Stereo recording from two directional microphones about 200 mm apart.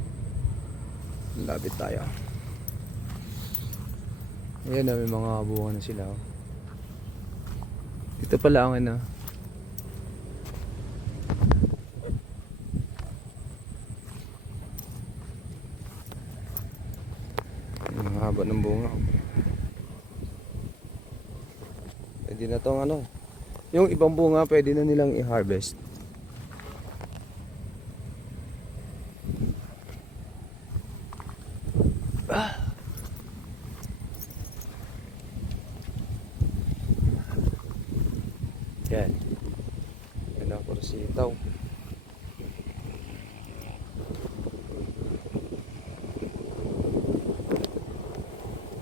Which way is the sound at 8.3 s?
5° right (ahead or behind).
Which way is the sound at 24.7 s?
20° left (ahead or behind).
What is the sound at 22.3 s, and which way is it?
Speech, 5° left (ahead or behind).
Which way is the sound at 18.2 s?
Centre (ahead or behind).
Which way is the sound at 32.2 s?
Centre (ahead or behind).